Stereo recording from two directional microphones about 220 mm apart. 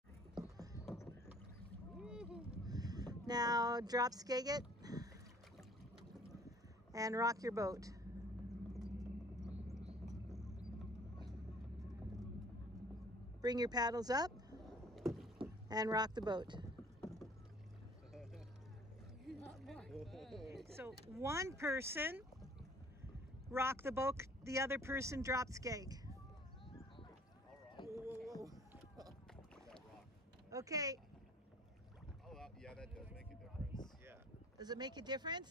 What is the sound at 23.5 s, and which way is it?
Speech, 10° right (ahead or behind).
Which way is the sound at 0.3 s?
15° right (ahead or behind).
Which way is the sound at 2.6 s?
20° right (ahead or behind).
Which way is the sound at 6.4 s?
15° right (ahead or behind).